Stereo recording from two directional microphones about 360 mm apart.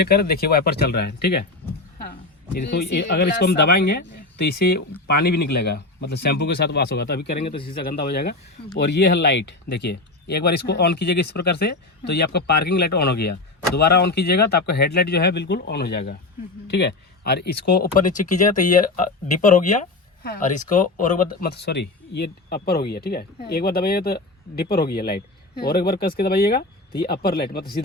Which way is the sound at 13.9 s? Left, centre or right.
Left.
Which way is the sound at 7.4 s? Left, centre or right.
Centre.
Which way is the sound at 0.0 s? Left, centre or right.
Left.